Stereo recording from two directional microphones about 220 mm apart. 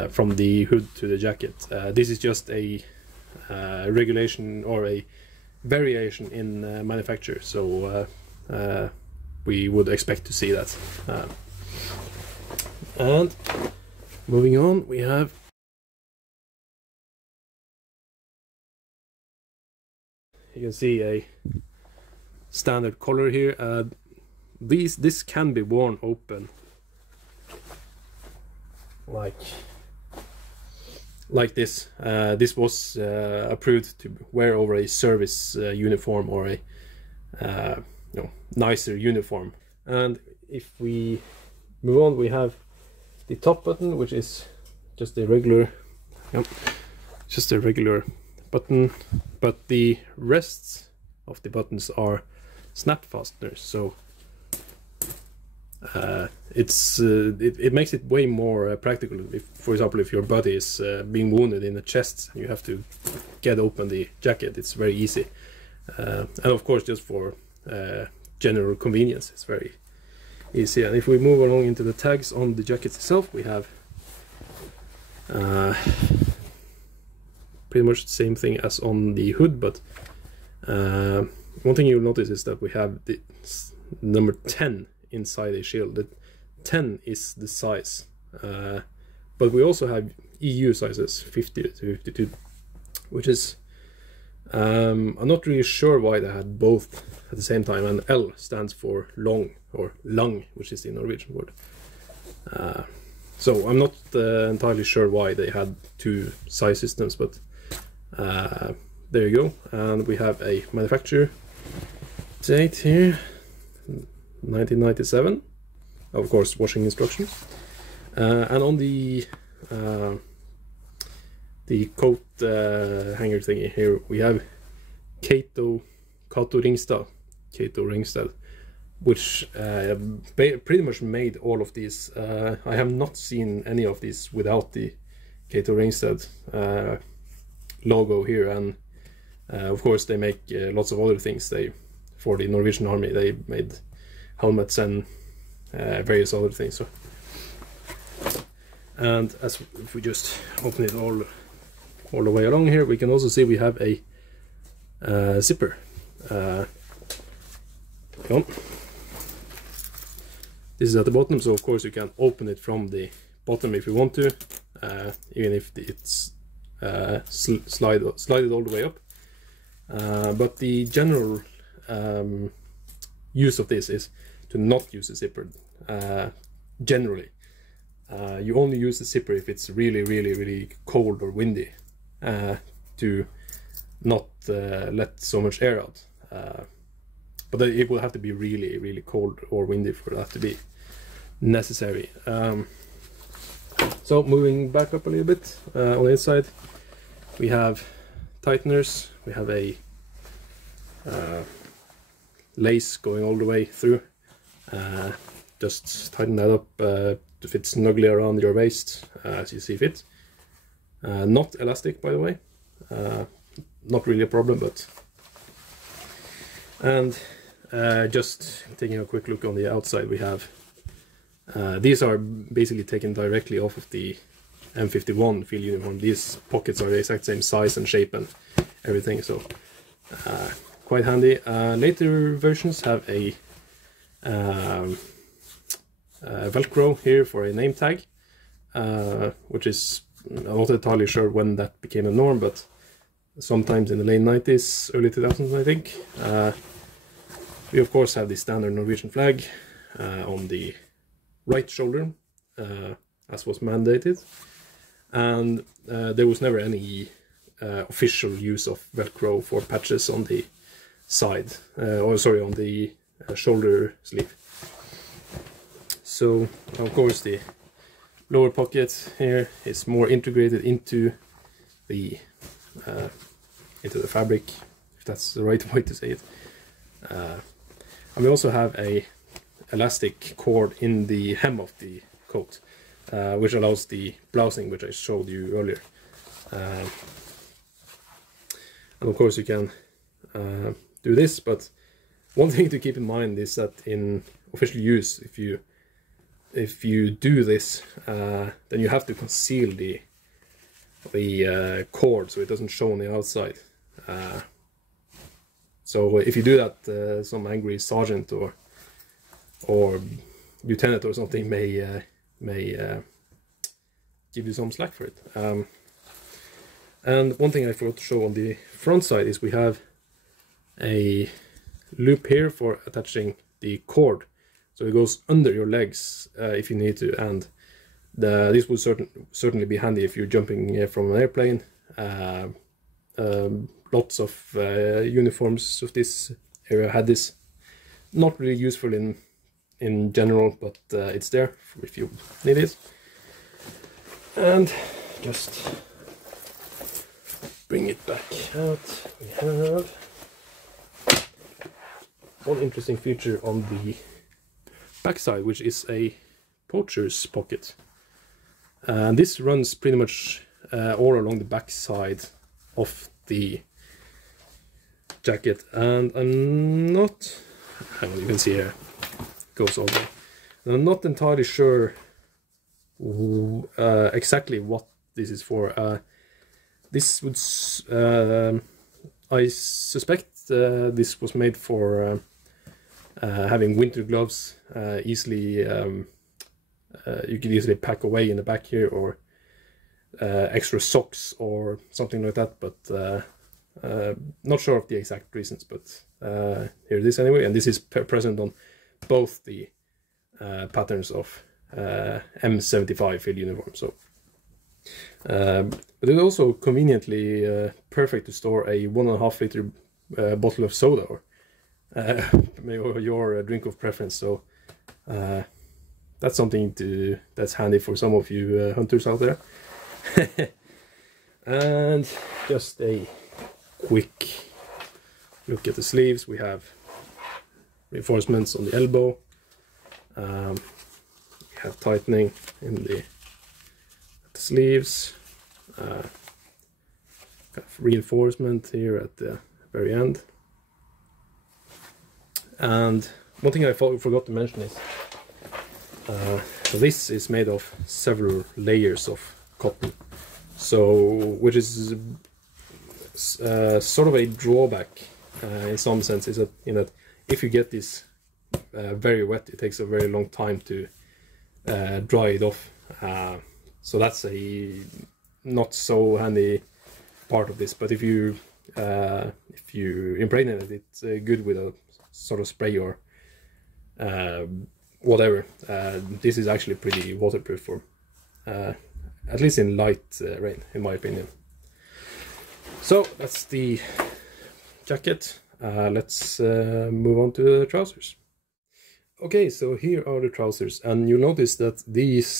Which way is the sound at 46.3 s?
45° right (ahead or behind).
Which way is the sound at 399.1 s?
45° right (ahead or behind).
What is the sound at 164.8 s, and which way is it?
Speech, 45° right (ahead or behind).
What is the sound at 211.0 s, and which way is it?
Speech, 45° right (ahead or behind).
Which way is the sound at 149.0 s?
50° right (ahead or behind).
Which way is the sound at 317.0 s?
50° right (ahead or behind).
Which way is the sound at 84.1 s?
45° right (ahead or behind).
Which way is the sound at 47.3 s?
45° right (ahead or behind).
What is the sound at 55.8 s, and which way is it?
Speech, 45° right (ahead or behind).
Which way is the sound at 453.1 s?
45° right (ahead or behind).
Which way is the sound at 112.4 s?
45° right (ahead or behind).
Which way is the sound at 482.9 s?
45° right (ahead or behind).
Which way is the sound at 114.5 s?
45° right (ahead or behind).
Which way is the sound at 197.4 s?
45° right (ahead or behind).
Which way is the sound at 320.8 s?
45° right (ahead or behind).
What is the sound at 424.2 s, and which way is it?
Speech, 45° right (ahead or behind).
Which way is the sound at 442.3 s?
45° right (ahead or behind).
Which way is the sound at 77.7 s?
40° right (ahead or behind).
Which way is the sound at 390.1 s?
45° right (ahead or behind).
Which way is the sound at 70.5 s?
50° right (ahead or behind).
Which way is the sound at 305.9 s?
45° right (ahead or behind).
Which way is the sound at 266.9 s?
50° right (ahead or behind).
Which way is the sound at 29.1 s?
10° right (ahead or behind).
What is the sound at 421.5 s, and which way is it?
Speech, 45° right (ahead or behind).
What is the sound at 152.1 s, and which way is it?
Speech, 45° right (ahead or behind).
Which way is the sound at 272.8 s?
40° right (ahead or behind).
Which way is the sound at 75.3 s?
45° right (ahead or behind).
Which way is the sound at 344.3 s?
35° right (ahead or behind).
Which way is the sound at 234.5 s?
45° right (ahead or behind).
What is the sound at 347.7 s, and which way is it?
Speech, 45° right (ahead or behind).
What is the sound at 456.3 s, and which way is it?
Speech, 50° right (ahead or behind).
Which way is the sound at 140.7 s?
40° right (ahead or behind).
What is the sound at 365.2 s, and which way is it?
Speech, 50° right (ahead or behind).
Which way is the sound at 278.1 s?
45° right (ahead or behind).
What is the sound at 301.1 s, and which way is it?
Speech, 45° right (ahead or behind).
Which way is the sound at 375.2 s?
45° right (ahead or behind).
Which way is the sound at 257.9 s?
45° right (ahead or behind).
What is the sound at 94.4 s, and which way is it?
Speech, 45° right (ahead or behind).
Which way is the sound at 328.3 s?
45° right (ahead or behind).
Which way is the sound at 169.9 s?
45° right (ahead or behind).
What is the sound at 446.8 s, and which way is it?
Speech, 45° right (ahead or behind).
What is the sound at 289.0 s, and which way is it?
Speech, 45° right (ahead or behind).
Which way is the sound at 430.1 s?
45° right (ahead or behind).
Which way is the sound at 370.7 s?
50° right (ahead or behind).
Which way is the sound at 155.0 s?
45° right (ahead or behind).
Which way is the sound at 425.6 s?
45° right (ahead or behind).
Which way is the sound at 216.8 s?
50° right (ahead or behind).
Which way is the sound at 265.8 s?
50° right (ahead or behind).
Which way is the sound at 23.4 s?
45° right (ahead or behind).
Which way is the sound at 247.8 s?
45° right (ahead or behind).